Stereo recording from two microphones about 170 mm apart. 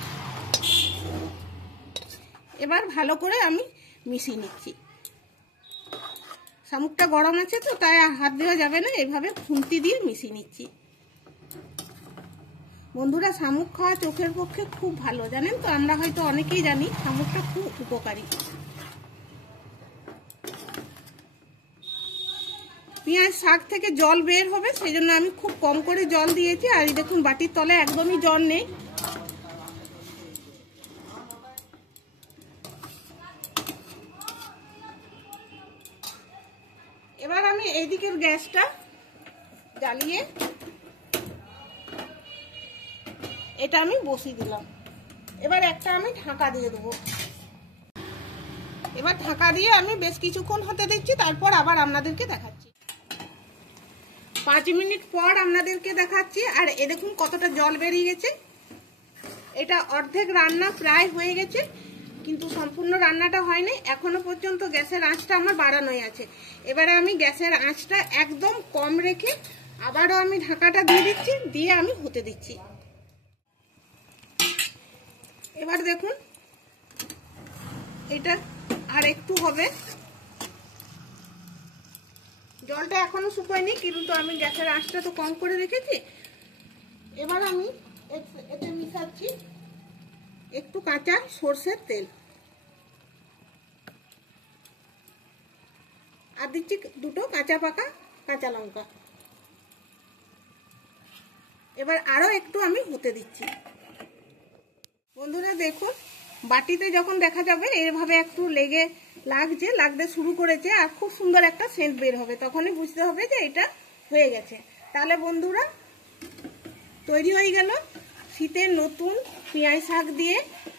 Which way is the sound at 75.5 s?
65° left (ahead or behind).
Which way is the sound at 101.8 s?
75° left (ahead or behind).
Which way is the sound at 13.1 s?
60° left (ahead or behind).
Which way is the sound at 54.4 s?
50° left (ahead or behind).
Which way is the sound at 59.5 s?
75° left (ahead or behind).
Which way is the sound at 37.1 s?
70° left (ahead or behind).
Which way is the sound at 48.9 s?
35° left (ahead or behind).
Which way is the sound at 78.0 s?
75° left (ahead or behind).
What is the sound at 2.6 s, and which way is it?
A woman's voice, 65° left (ahead or behind).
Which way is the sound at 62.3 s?
85° left.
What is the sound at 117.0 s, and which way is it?
Speech, 75° left (ahead or behind).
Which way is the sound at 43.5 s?
35° left (ahead or behind).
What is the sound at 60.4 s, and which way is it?
A woman's voice, 70° left (ahead or behind).